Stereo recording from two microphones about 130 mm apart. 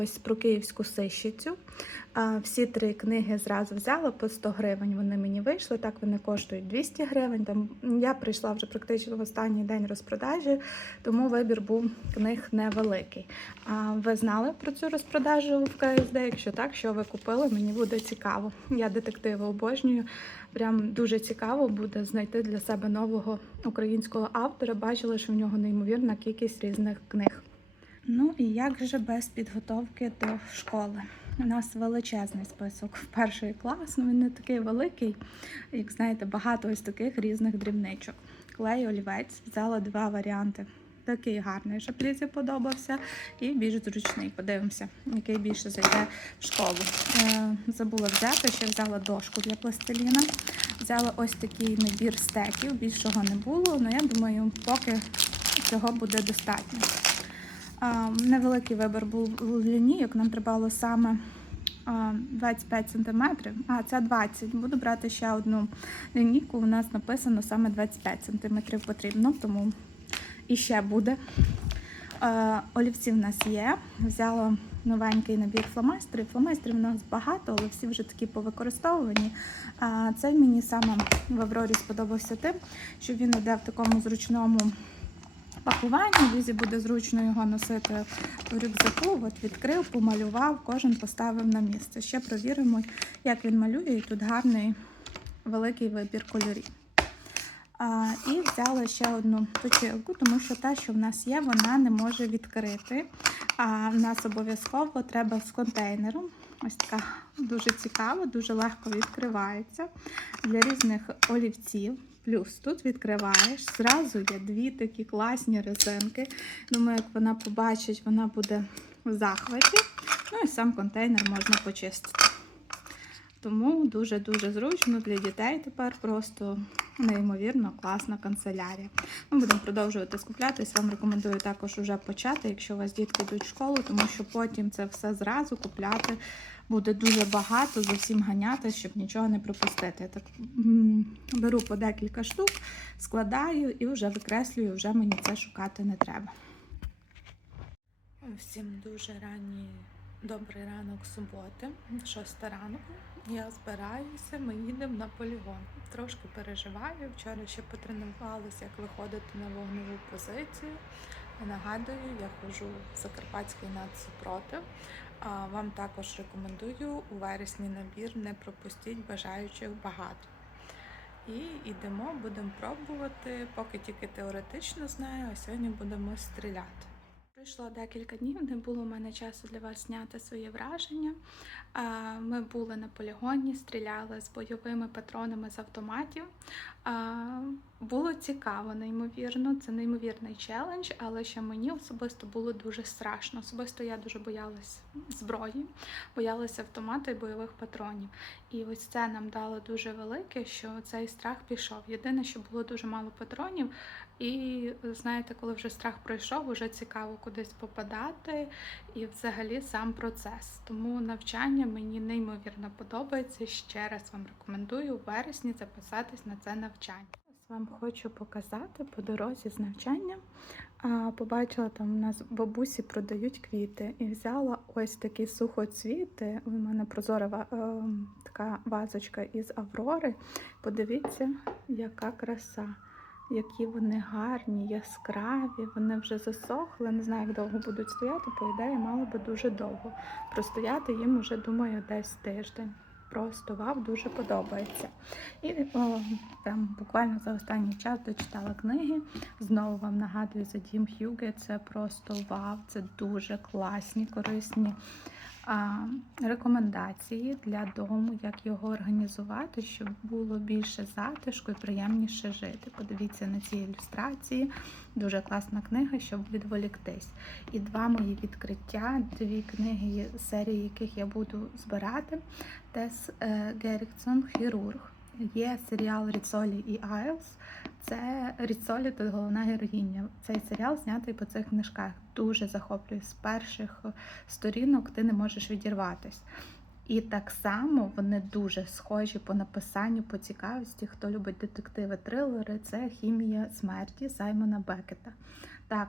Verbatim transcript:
Ось про Київську Сищицю. Всі три книги зразу взяла по сто гривень, вони мені вийшли, так вони коштують двісті гривень. Там я прийшла вже практично в останній день розпродажі, тому вибір був книг невеликий. А ви знали про цю розпродажу в КСД? Якщо так, що ви купили, мені буде цікаво. Я детективи обожнюю, прям дуже цікаво буде знайти для себе нового українського автора. Бачила, що в нього неймовірна кількість різних книг. Ну і як же без підготовки до школи? У нас величезний список в перший клас, ну він не такий великий, як знаєте, багато ось таких різних дрібничок. Клей, олівець, взяла два варіанти. Такий гарний, щоб Лізі подобався, і більш зручний. Подивимося, який більше зайде в школу. Е, забула взяти, ще взяла дошку для пластиліна. Взяла ось такий набір стеків, більшого не було, але я думаю, поки цього буде достатньо. А, невеликий вибір був лінійок, нам треба саме а, двадцять п'ять сантиметрів, а це двадцять. Буду брати ще одну лінійку, у нас написано саме двадцять п'ять сантиметрів потрібно, тому і ще буде. А, олівці в нас є, взяла новенький набір фломастерів. Фломастерів у нас багато, але всі вже такі повикористовувані. А, цей мені саме в Аврорі сподобався тим, що він йде в такому зручному пакування, Лізі буде зручно його носити в рюкзаку. От відкрив, помалював, кожен поставив на місце. Ще провіримо, як він малює, і тут гарний великий вибір кольорів. А, і взяла ще одну точилку, тому що та, що в нас є, вона не може відкрити. А в нас обов'язково треба з контейнером. Ось така дуже цікава, дуже легко відкривається для різних олівців. Плюс тут відкриваєш, зразу є дві такі класні резинки. Думаю, як вона побачить, вона буде в захваті. Ну і сам контейнер можна почистити. Тому дуже-дуже зручно для дітей тепер, просто неймовірно класна канцелярія. Ми будемо продовжувати скуплятись, вам рекомендую також вже почати, якщо у вас дітки йдуть в школу, тому що потім це все зразу купляти буде дуже багато, за всім ганяти, щоб нічого не пропустити. Я так беру по декілька штук, складаю і вже викреслюю, вже мені це шукати не треба. Всім дуже ранній, добрий ранок суботи, шоста ранку. Я збираюся, ми їдемо на полігон. Трошки переживаю, вчора ще потренувалася, як виходити на вогневу позицію. Нагадую, я ходжу в Закарпатський нацсупротив. Вам також рекомендую у вересні набір, не пропустіть, бажаючих багато. І йдемо, будемо пробувати, поки тільки теоретично знаю, а сьогодні будемо стріляти. Пройшло декілька днів, не було в мене часу для вас зняти свої враження. Ми були на полігоні, стріляли з бойовими патронами з автоматів. Було цікаво, неймовірно, це неймовірний челендж, але ще мені особисто було дуже страшно. Особисто я дуже боялась зброї, боялася автомату і бойових патронів. І ось це нам дало дуже велике, що цей страх пішов. Єдине, що було дуже мало патронів, і, знаєте, коли вже страх пройшов, вже цікаво кудись попадати і взагалі сам процес. Тому навчання мені неймовірно подобається. Ще раз вам рекомендую у вересні записатись на це навчання. Вам хочу показати по дорозі з навчання. Побачила, там у нас бабусі продають квіти. І взяла ось такі сухоцвіти. У мене прозора е, така вазочка із Аврори. Подивіться, яка краса. Які вони гарні, яскраві, вони вже засохли, не знаю, як довго будуть стояти, по ідеї, мало би дуже довго. Простояти їм уже, думаю, десь тиждень. Просто вау, дуже подобається. І о, там, буквально за останній час дочитала книги. Знову вам нагадую за Дім Х'юге, це просто вау, це дуже класні, корисні а, рекомендації для дому, як його організувати, щоб було більше затишку і приємніше жити. Подивіться на ці ілюстрації. Дуже класна книга, щоб відволіктись. І два мої відкриття, дві книги, серії яких я буду збирати. Тес Герріксон «Хірург». Є серіал Ріцолі і Айлс. Це Ріцолі, тут головна героїня. Цей серіал знятий по цих книжках. Дуже захоплює. З перших сторінок ти не можеш відірватись. І так само вони дуже схожі по написанню, по цікавості. Хто любить детективи, трилери, це «Хімія смерті» Саймона Беккета. Так,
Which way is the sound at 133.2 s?
30° left (ahead or behind).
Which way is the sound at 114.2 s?
10° left (ahead or behind).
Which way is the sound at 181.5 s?
10° right (ahead or behind).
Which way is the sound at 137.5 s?
25° left (ahead or behind).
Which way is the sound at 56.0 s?
45° left (ahead or behind).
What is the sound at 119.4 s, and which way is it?
Speech, 35° left (ahead or behind).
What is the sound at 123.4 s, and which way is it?
Speech, centre (ahead or behind).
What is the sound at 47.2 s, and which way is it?
A woman's voice, 10° left (ahead or behind).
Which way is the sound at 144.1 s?
25° left (ahead or behind).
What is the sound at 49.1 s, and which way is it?
A woman's voice, 15° left (ahead or behind).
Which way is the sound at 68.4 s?
15° left (ahead or behind).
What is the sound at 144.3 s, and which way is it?
Speech, 10° left (ahead or behind).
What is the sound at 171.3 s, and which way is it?
A woman's voice, 10° right (ahead or behind).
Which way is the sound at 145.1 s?
25° left (ahead or behind).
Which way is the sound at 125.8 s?
10° left (ahead or behind).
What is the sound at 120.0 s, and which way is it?
Speech, 10° left (ahead or behind).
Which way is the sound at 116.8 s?
5° left (ahead or behind).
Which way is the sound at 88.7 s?
40° left (ahead or behind).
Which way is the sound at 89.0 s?
10° left (ahead or behind).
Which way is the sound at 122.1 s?
35° left (ahead or behind).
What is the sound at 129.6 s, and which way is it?
Speech, 5° left (ahead or behind).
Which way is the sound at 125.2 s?
30° left (ahead or behind).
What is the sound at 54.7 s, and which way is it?
A woman's voice, 15° left (ahead or behind).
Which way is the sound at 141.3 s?
15° left (ahead or behind).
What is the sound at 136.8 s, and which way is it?
Speech, 15° left (ahead or behind).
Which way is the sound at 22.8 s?
15° left (ahead or behind).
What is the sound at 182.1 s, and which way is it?
A woman's voice, 10° right (ahead or behind).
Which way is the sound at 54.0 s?
40° left (ahead or behind).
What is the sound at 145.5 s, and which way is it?
Speech, 10° left (ahead or behind).